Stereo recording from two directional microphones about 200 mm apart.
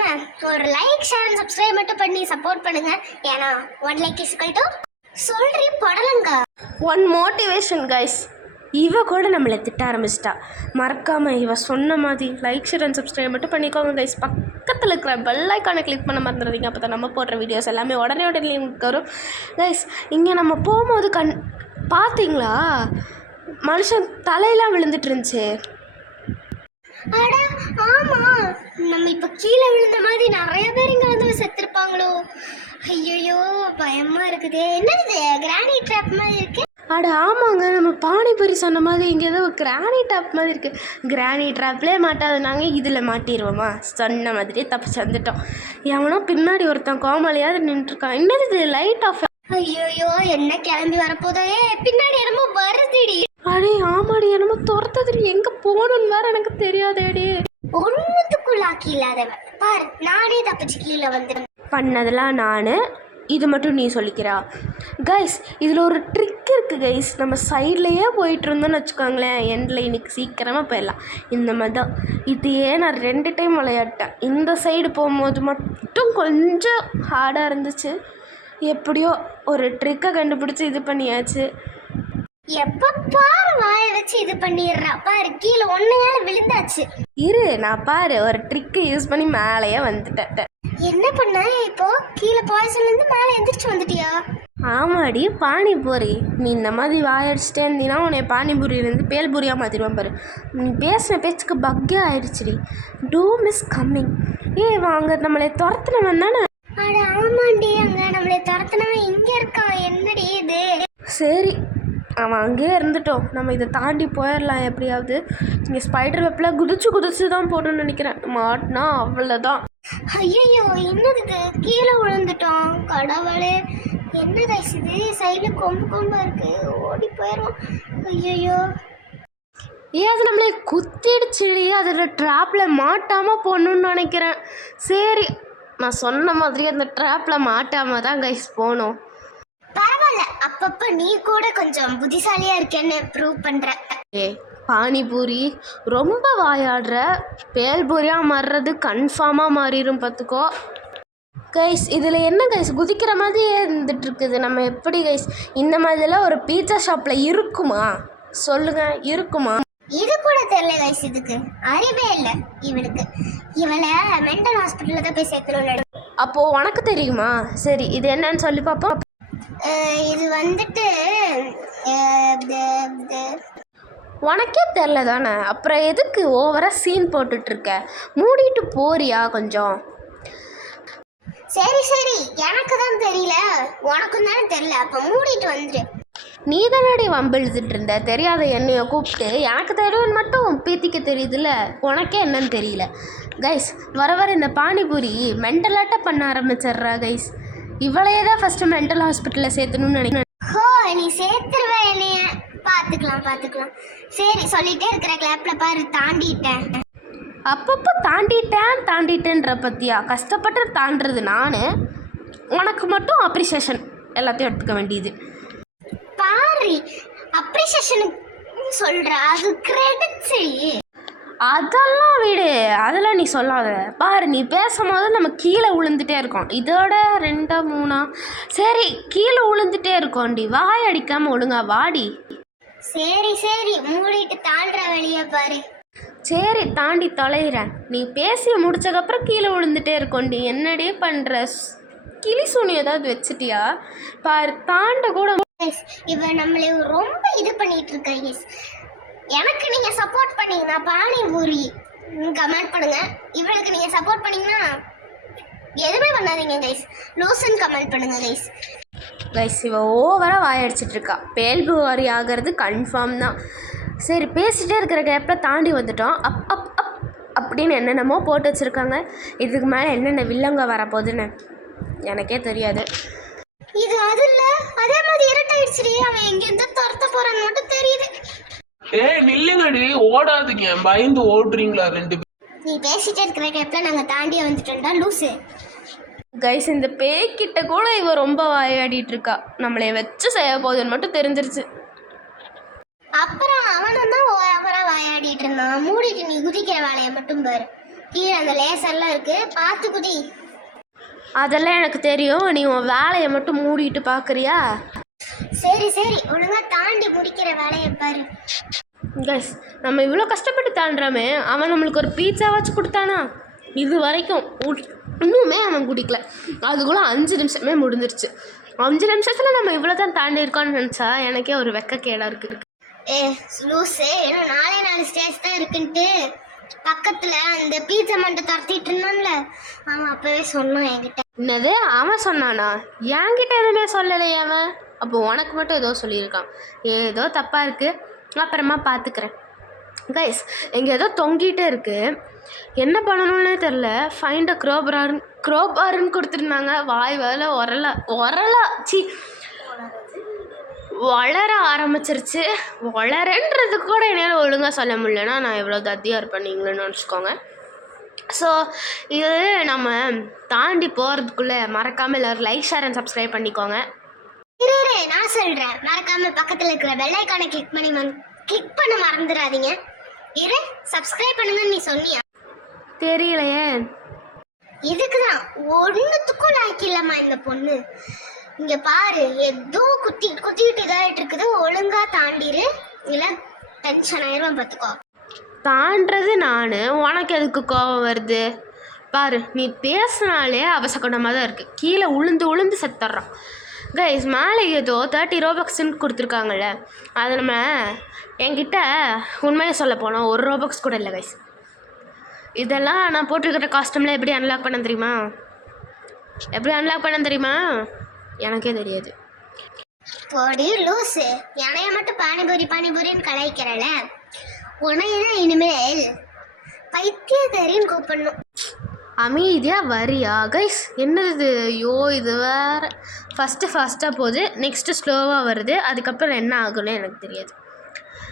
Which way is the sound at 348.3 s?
25° right (ahead or behind).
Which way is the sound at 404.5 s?
10° right (ahead or behind).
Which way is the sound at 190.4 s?
10° right (ahead or behind).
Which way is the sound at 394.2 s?
5° right (ahead or behind).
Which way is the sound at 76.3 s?
5° right (ahead or behind).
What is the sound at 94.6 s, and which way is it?
A woman's voice, 15° right (ahead or behind).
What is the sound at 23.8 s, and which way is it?
A woman's voice, 15° right (ahead or behind).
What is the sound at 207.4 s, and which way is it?
A woman's voice, 10° right (ahead or behind).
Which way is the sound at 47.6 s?
10° right (ahead or behind).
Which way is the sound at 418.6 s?
25° right (ahead or behind).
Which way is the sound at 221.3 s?
20° right (ahead or behind).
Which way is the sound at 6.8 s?
15° right (ahead or behind).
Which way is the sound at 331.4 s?
20° right (ahead or behind).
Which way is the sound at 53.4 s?
15° right (ahead or behind).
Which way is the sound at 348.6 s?
10° right (ahead or behind).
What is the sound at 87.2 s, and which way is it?
A woman's voice, 20° right (ahead or behind).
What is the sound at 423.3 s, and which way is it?
A woman's voice, 5° right (ahead or behind).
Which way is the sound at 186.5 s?
20° right (ahead or behind).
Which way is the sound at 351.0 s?
5° right (ahead or behind).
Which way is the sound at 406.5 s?
15° right (ahead or behind).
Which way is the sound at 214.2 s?
10° right (ahead or behind).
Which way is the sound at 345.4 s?
20° right (ahead or behind).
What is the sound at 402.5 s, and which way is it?
A woman's voice, 10° right (ahead or behind).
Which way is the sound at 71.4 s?
10° right (ahead or behind).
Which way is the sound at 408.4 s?
15° right (ahead or behind).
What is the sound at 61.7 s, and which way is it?
A woman's voice, 10° right (ahead or behind).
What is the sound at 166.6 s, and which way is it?
A woman's voice, 15° right (ahead or behind).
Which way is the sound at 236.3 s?
15° right (ahead or behind).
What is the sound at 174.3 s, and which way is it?
A woman's voice, 20° right (ahead or behind).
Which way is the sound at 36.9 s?
15° right (ahead or behind).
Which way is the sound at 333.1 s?
15° right (ahead or behind).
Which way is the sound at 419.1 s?
20° right (ahead or behind).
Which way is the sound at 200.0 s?
20° right (ahead or behind).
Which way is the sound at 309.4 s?
5° right (ahead or behind).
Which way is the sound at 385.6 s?
10° right (ahead or behind).